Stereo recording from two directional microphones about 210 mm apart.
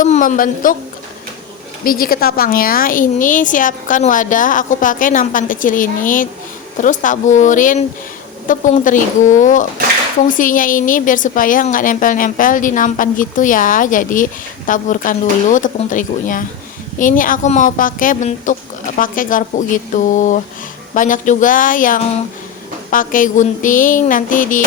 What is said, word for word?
Membentuk biji ketapangnya, ini siapkan wadah, aku pakai nampan kecil ini, terus taburin tepung terigu. Fungsinya ini biar supaya nggak nempel-nempel di nampan gitu ya, jadi taburkan dulu tepung terigunya. Ini aku mau pakai bentuk pakai garpu gitu. Banyak juga yang pakai gunting, nanti di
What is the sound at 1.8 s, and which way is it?
A woman's voice, 45° left (ahead or behind).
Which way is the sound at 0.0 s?
40° left (ahead or behind).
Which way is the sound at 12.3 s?
40° left (ahead or behind).